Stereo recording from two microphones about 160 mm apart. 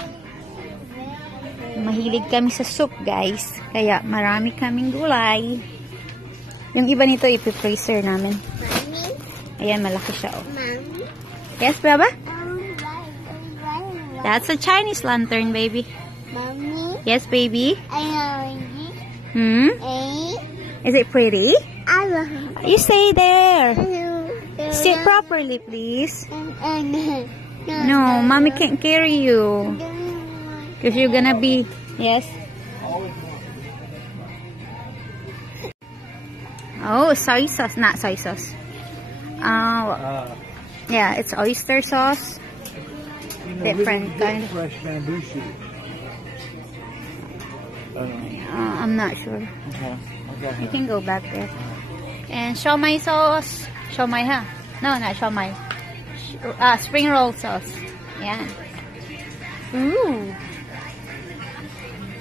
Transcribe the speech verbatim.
Mahilig kami sa soup, guys. Kaya marami kaming gulay. Yung iba nito ipi-freezer namin. Ayan, malaki siya, oh. Yes, Baba? That's a Chinese lantern, baby. Mommy? Yes, baby? I love it. Hmm? Is it pretty? I love it. You stay there. Sit properly, please. No, Mommy can't carry you. If you're gonna be... Yes? Oh, soy sauce. Not soy sauce. Uh, yeah, it's oyster sauce. Different kind. Fresh bamboo shoot. Uh, I'm not sure. Okay. Okay. You can go back there. And siomai sauce. Siomai, huh? No, not siomai. Uh, spring roll sauce. Yeah. Ooh.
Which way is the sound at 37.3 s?
10° left (ahead or behind).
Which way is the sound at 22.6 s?
45° left (ahead or behind).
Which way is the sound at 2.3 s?
Centre (ahead or behind).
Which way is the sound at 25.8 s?
15° left (ahead or behind).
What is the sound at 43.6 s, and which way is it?
Speech, 15° left (ahead or behind).